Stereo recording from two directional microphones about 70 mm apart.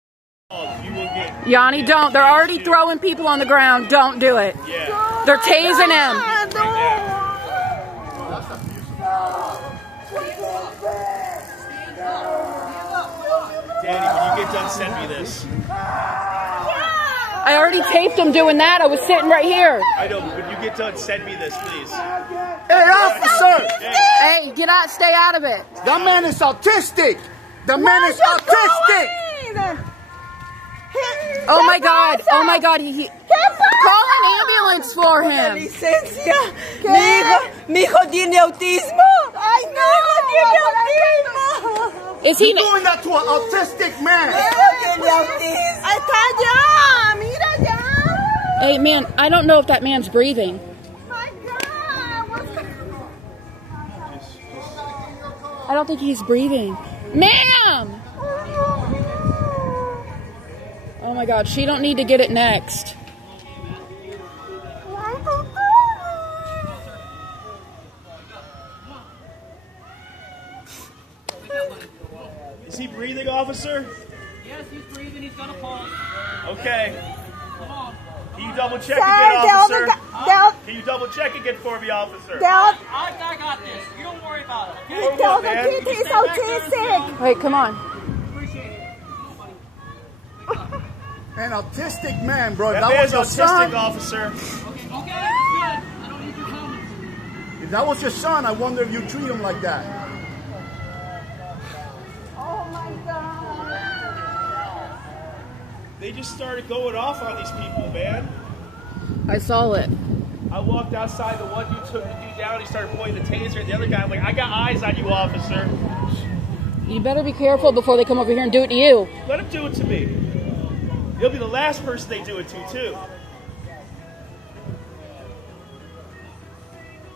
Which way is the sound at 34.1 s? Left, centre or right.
Right.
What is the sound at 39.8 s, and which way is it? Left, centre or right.
Speech, centre.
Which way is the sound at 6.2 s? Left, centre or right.
Centre.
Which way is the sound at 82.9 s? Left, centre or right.
Centre.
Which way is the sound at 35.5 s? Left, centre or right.
Centre.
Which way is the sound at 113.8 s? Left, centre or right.
Centre.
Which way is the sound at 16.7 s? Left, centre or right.
Right.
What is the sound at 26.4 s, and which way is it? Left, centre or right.
A woman's voice, right.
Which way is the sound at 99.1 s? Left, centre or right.
Right.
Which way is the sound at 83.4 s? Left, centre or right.
Centre.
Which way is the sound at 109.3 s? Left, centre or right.
Right.